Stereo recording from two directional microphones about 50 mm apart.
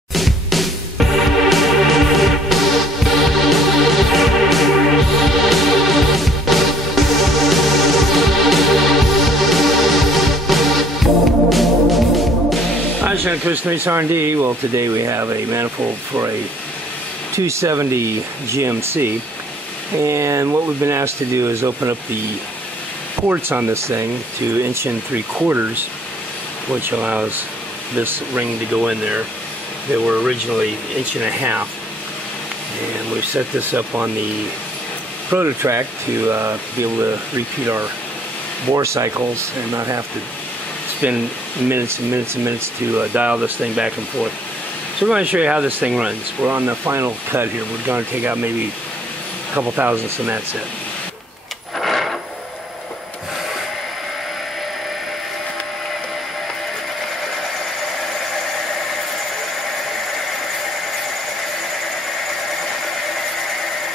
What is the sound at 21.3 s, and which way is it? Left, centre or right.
Speech, right.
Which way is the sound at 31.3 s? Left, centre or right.
Right.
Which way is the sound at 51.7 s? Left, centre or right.
Centre.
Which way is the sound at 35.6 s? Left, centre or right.
Right.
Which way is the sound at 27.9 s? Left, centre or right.
Right.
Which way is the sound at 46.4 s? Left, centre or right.
Right.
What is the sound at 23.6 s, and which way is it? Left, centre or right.
Speech, right.